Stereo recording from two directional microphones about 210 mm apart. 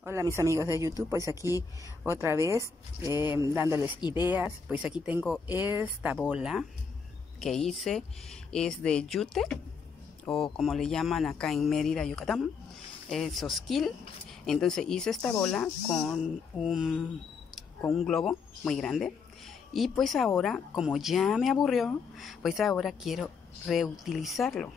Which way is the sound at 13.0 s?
Centre (ahead or behind).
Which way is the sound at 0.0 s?
10° right (ahead or behind).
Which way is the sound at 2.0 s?
15° right (ahead or behind).